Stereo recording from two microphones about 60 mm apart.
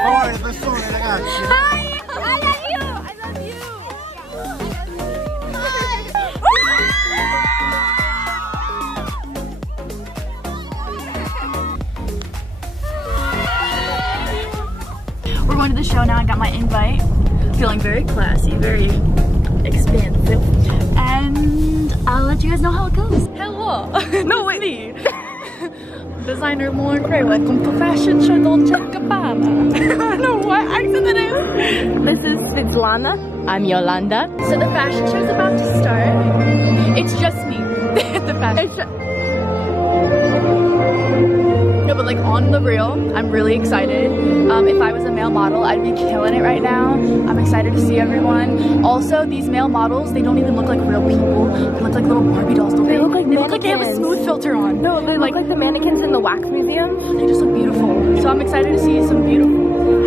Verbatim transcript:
Cuore, persone, ragazzi. I love you. I love you. We're going to the show now. I got my invite. Feeling very classy, very expansive. And I'll let you guys know how it goes. Hello. No, wait. Me. Designer Lauren Gray. Welcome to Fashion Show Dolce and Gabbana. I don't know what accent it is. This is Svetlana. I'm Yolanda. So the fashion show is about to start. It's just me. The fashion. It's just no, but like on the real, I'm really excited. Um, if I was a male model, I'd be killing it right now. I'm excited to see everyone. Also, these male models, they don't even look like real people. They look like little Barbie dolls. Don't they? They look like they look like they have a smooth filter on. No, they look like, like the mannequins in the wax museum. They just look beautiful. So I'm excited to see some beautiful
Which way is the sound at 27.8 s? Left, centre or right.
Centre.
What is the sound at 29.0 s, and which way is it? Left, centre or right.
Speech, centre.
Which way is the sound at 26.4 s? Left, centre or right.
Centre.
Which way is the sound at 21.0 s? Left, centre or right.
Right.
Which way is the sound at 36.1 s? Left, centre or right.
Right.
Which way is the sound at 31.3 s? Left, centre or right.
Left.